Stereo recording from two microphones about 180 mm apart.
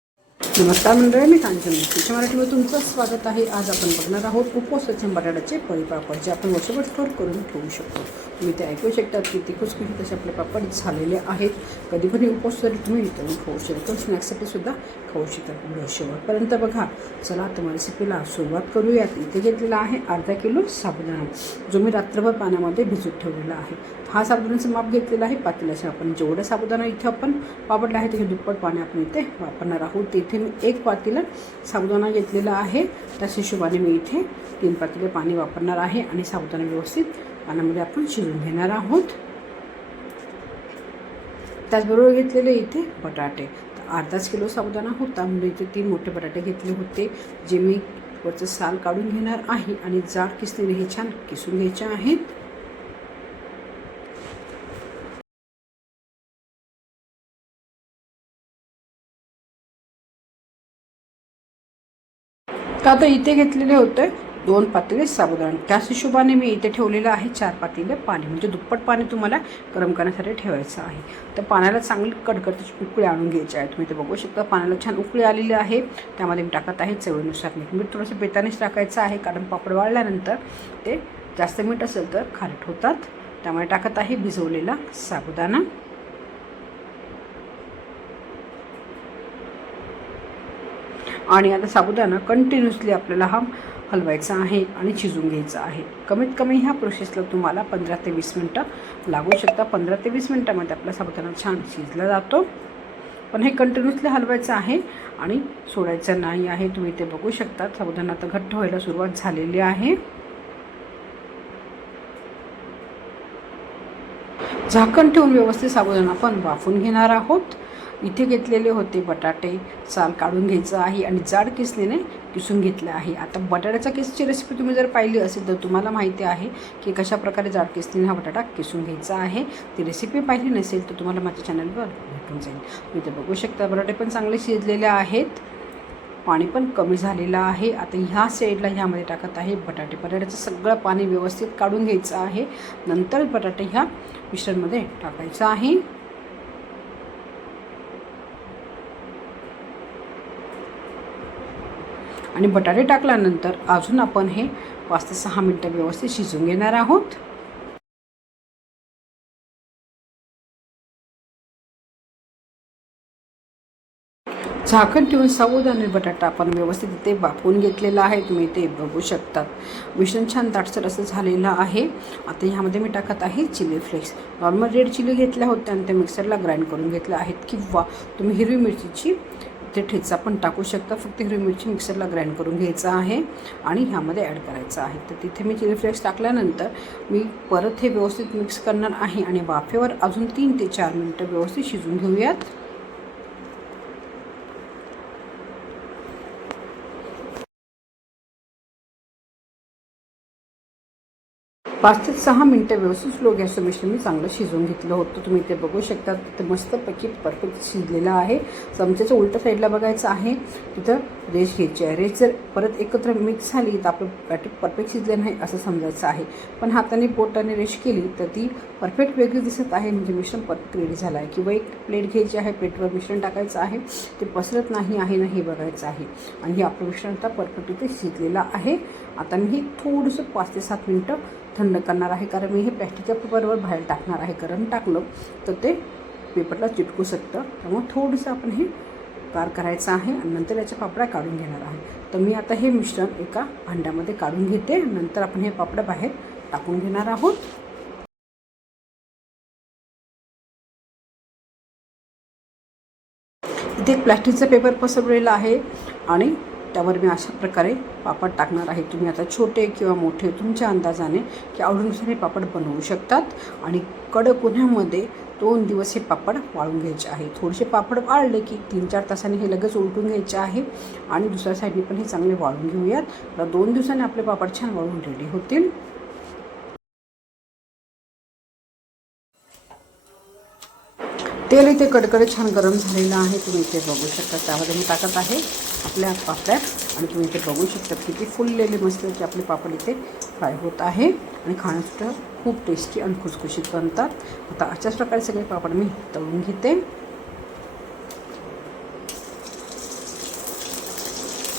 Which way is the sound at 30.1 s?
15° left (ahead or behind).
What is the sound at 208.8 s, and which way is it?
A woman's voice, 10° left (ahead or behind).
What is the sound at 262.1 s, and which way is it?
A woman's voice, 5° left (ahead or behind).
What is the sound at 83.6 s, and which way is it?
A woman's voice, 5° left (ahead or behind).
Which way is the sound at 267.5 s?
5° left (ahead or behind).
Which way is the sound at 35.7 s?
15° left (ahead or behind).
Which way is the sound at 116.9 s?
5° left (ahead or behind).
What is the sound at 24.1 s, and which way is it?
A woman's voice, 15° left (ahead or behind).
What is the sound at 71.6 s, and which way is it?
A woman's voice, 10° left (ahead or behind).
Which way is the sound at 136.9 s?
5° left (ahead or behind).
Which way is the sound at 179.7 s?
Centre (ahead or behind).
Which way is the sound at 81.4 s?
10° left (ahead or behind).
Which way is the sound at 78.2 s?
5° left (ahead or behind).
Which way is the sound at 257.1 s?
Centre (ahead or behind).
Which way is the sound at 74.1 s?
20° right (ahead or behind).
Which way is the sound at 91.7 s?
10° left (ahead or behind).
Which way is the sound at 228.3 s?
10° left (ahead or behind).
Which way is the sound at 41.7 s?
15° left (ahead or behind).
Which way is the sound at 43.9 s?
15° left (ahead or behind).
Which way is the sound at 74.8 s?
10° left (ahead or behind).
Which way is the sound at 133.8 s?
5° left (ahead or behind).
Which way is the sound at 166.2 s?
5° right (ahead or behind).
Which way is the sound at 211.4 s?
10° left (ahead or behind).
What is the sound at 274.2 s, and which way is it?
A woman's voice, centre (ahead or behind).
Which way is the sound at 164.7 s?
5° right (ahead or behind).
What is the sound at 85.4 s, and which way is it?
A woman's voice, 10° left (ahead or behind).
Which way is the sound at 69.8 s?
5° left (ahead or behind).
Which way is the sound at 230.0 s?
10° left (ahead or behind).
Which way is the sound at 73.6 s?
5° left (ahead or behind).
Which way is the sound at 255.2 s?
5° left (ahead or behind).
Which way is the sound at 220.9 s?
5° left (ahead or behind).